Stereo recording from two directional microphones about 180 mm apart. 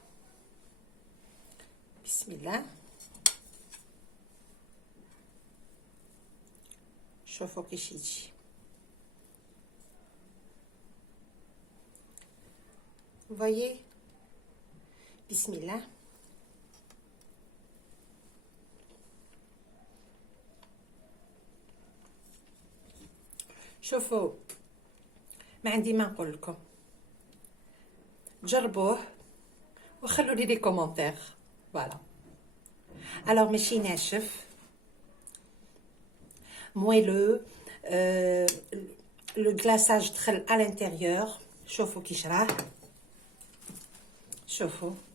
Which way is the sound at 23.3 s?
30° right (ahead or behind).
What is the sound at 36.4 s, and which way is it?
Speech, 35° right (ahead or behind).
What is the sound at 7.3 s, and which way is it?
Speech, 30° right (ahead or behind).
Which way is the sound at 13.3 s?
25° right (ahead or behind).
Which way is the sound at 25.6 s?
35° right (ahead or behind).